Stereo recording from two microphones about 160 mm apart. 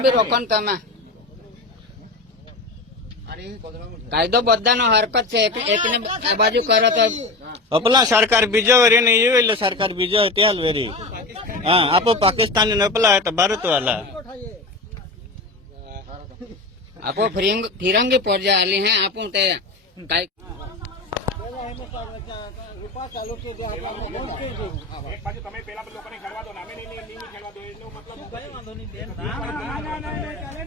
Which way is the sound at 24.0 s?
40° left (ahead or behind).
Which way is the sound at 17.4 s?
90° right.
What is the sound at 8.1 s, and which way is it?
A man's voice, 15° right (ahead or behind).